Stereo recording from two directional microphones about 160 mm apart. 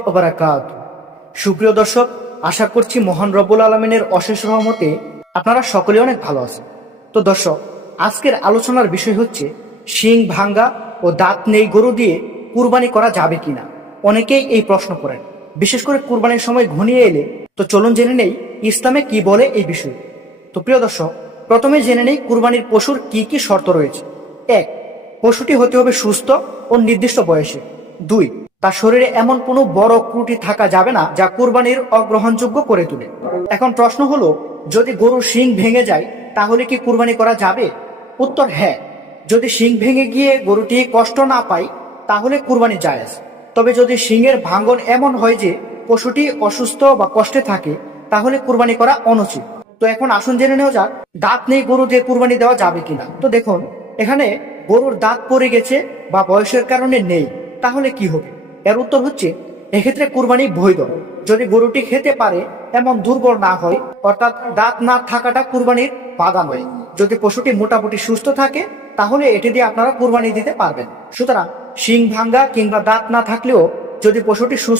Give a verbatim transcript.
ওয়া বারাকাতুহু। সুপ্রিয় দর্শক, আশা করছি মহান রব্বুল আলামিনের অশেষ রহমতে আপনারা সকলে অনেক ভালো আছেন। তো দর্শক, আজকের আলোচনার বিষয় হচ্ছে শিং ভাঙ্গা ও দাঁত নেই গরু দিয়ে কুরবানি করা যাবে কিনা। অনেকেই এই প্রশ্ন করেন, বিশেষ করে কুরবানির সময় ঘনিয়ে এলে। তো চলুন জেনে নেই ইসলামে কি বলে এই বিষয়ে। তো প্রিয় দর্শক, প্রথমে জেনে নেই কুরবানির পশুর কি কি শর্ত রয়েছে। এক, পশুটি হতে হবে সুস্থ ও নির্দিষ্ট বয়সে। দুই, তার শরীরে এমন কোনো বড় ত্রুটি থাকা যাবে না যা কুরবানির অগ্রহণযোগ্য করে তোলে। এখন প্রশ্ন হলো, যদি গরুর শিং ভেঙে যায় তাহলে কি কুরবানি করা যাবে? উত্তর হ্যাঁ। যদি শিং ভেঙে গিয়ে গরুটি কষ্ট না পায় তাহলে কুরবানি জায়েজ। তবে যদি শিংয়ের ভাঙন এমন হয় যে পশুটি অসুস্থ বা কষ্টে থাকে তাহলে কুরবানি করা অনুচিত। তো এখন আসুন জেনে নেওয়া যাক দাঁত নেই গরু দিয়ে কুরবানি দেওয়া যাবে কিনা। তো দেখুন, এখানে গরুর দাঁত পড়ে গেছে বা বয়সের কারণে নেই, তাহলে কি হবে? এর উত্তর হচ্ছে এক্ষেত্রে কুরবানি বৈধ যদি গরুটি খেতে পারে এমন দুর্বল না হয়, অর্থাৎ দাঁত না থাকাটা কুরবানির বাধা নয়। যদি পশুটি মোটামুটি সুস্থ থাকে তাহলে এটি দিয়ে আপনারা কুরবানি দিতে পারবেন। সুতরাং শিং ভাঙ্গা কিংবা দাঁত না থাকলেও যদি পশুটি সুস্থ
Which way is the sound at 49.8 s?
10° right (ahead or behind).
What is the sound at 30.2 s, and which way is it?
A man's voice, 10° right (ahead or behind).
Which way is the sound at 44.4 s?
10° right (ahead or behind).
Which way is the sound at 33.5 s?
5° right (ahead or behind).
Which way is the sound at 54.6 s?
5° right (ahead or behind).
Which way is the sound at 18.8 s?
10° right (ahead or behind).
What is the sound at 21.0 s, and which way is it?
A man's voice, centre (ahead or behind).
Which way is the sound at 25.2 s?
5° right (ahead or behind).